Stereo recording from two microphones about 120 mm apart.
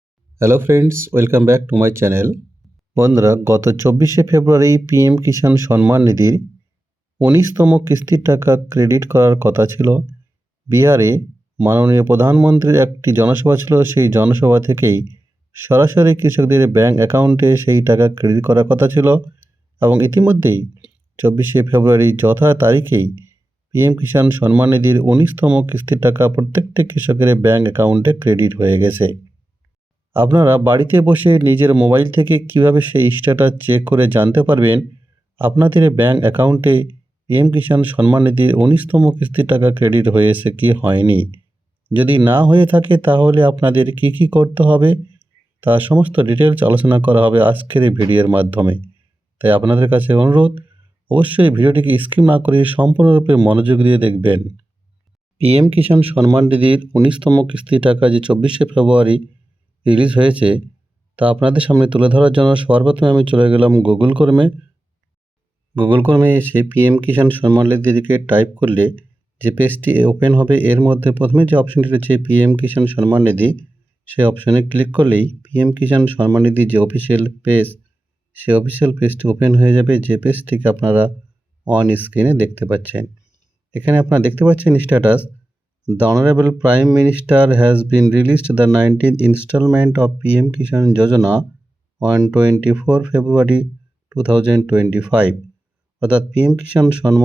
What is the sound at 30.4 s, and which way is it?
Speech, 15° right (ahead or behind).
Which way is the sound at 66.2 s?
15° right (ahead or behind).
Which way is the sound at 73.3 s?
15° right (ahead or behind).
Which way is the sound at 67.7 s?
15° right (ahead or behind).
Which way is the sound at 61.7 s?
40° right (ahead or behind).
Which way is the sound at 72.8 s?
40° right (ahead or behind).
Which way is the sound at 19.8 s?
20° right (ahead or behind).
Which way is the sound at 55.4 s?
55° right (ahead or behind).